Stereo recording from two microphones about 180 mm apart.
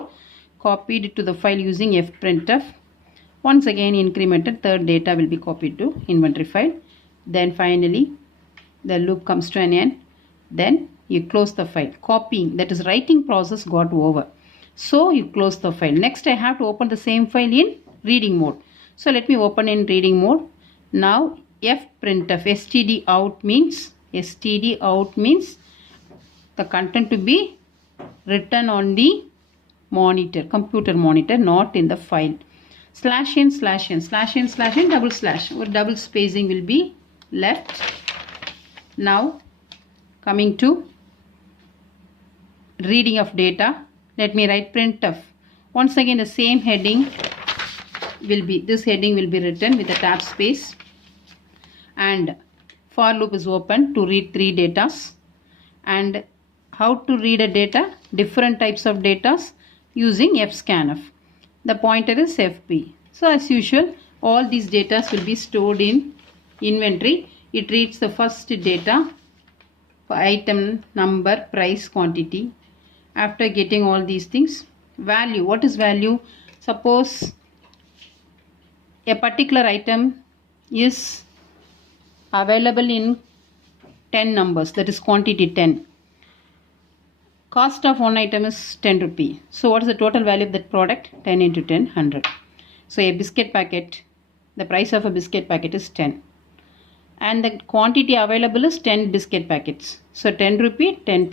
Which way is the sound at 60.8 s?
45° left (ahead or behind).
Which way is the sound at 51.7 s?
50° left (ahead or behind).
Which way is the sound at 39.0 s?
50° left (ahead or behind).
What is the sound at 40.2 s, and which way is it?
Speech, 50° left (ahead or behind).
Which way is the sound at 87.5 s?
35° left (ahead or behind).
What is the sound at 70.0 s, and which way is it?
A woman's voice, 45° left (ahead or behind).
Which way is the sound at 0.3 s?
45° left (ahead or behind).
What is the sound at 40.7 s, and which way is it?
Speech, 50° left (ahead or behind).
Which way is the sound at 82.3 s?
25° left (ahead or behind).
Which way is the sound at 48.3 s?
50° left (ahead or behind).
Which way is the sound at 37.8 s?
30° left (ahead or behind).